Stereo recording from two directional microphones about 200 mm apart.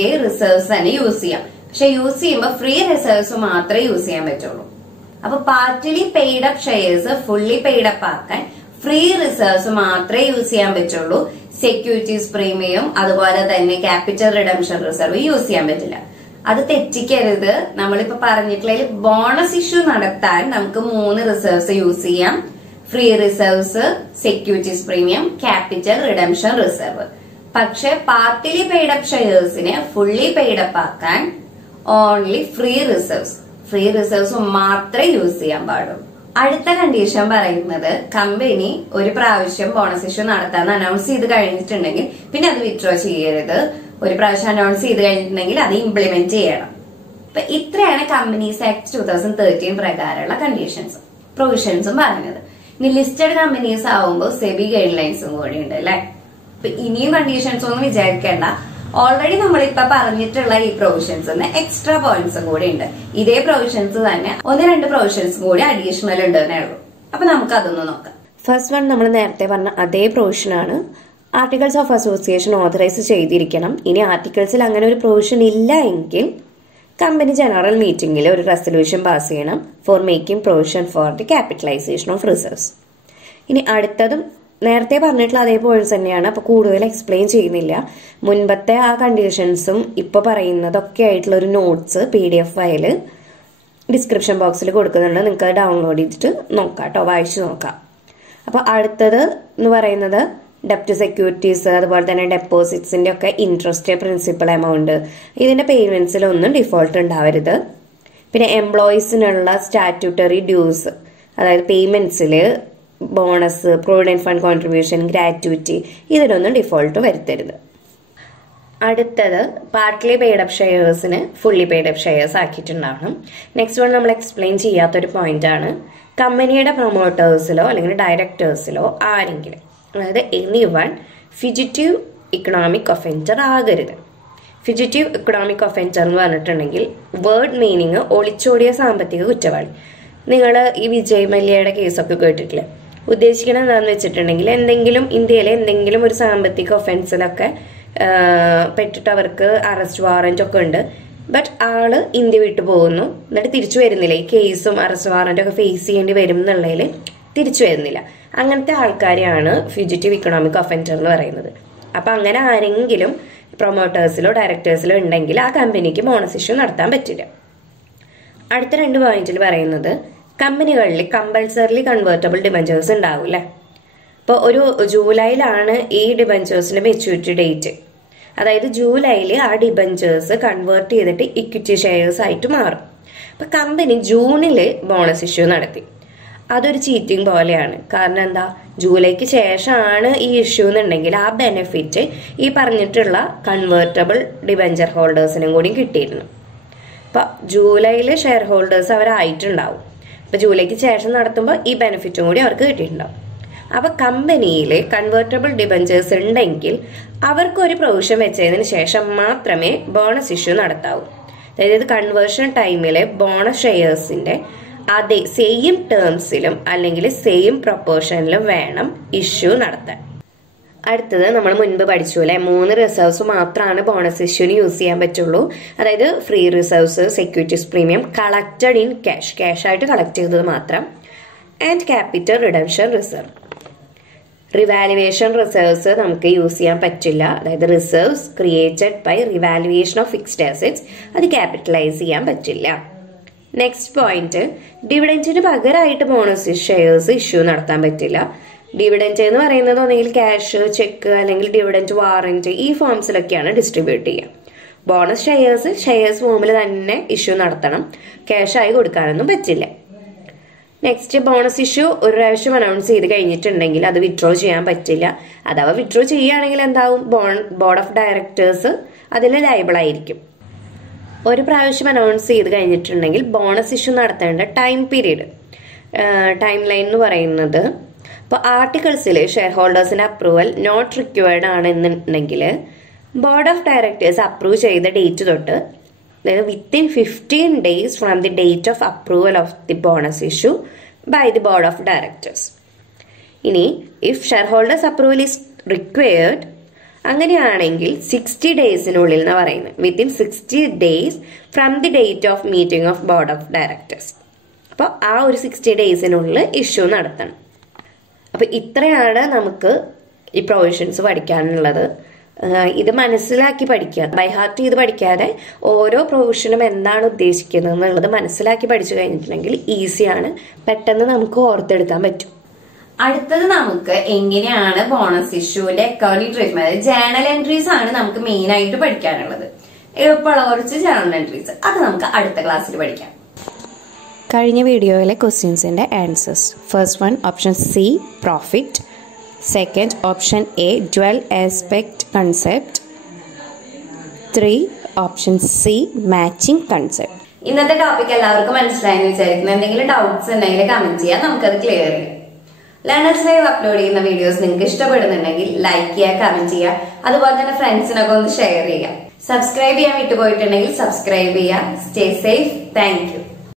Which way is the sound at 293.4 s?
40° right (ahead or behind).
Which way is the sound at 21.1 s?
5° right (ahead or behind).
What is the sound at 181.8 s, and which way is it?
A woman's voice, 40° right (ahead or behind).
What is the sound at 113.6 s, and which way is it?
A woman's voice, 35° right (ahead or behind).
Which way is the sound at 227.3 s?
40° right (ahead or behind).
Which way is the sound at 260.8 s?
40° right (ahead or behind).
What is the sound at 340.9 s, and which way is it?
A woman's voice, 35° right (ahead or behind).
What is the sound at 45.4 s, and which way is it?
A woman's voice, 5° right (ahead or behind).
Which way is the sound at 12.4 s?
5° right (ahead or behind).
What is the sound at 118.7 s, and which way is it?
A woman's voice, 40° right (ahead or behind).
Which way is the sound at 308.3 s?
40° right (ahead or behind).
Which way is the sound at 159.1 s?
40° right (ahead or behind).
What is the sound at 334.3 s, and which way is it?
A woman's voice, 35° right (ahead or behind).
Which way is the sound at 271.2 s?
40° right (ahead or behind).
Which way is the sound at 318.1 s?
40° right (ahead or behind).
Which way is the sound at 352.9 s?
5° right (ahead or behind).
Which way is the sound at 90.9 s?
35° right (ahead or behind).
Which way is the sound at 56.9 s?
5° right (ahead or behind).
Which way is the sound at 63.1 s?
5° right (ahead or behind).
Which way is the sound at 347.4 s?
5° right (ahead or behind).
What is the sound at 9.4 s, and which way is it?
A woman's voice, 5° right (ahead or behind).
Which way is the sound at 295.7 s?
45° right (ahead or behind).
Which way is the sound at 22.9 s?
5° right (ahead or behind).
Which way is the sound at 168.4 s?
40° right (ahead or behind).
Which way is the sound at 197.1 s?
40° right (ahead or behind).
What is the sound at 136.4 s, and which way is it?
Speech, 40° right (ahead or behind).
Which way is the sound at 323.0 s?
10° right (ahead or behind).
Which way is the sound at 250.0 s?
40° right (ahead or behind).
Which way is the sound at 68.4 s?
35° right (ahead or behind).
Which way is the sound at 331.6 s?
5° right (ahead or behind).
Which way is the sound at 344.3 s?
30° right (ahead or behind).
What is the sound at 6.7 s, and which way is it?
A woman's voice, 5° right (ahead or behind).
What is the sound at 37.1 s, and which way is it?
A woman's voice, 5° right (ahead or behind).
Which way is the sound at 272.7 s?
40° right (ahead or behind).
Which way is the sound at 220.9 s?
40° right (ahead or behind).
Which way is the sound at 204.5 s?
40° right (ahead or behind).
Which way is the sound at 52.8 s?
5° right (ahead or behind).